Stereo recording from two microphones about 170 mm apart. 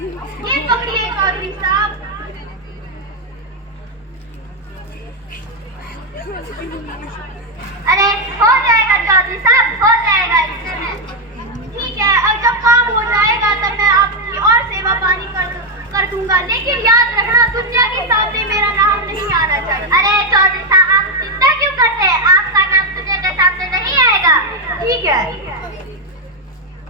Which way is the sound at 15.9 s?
20° right (ahead or behind).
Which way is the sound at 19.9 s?
20° right (ahead or behind).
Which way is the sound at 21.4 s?
20° right (ahead or behind).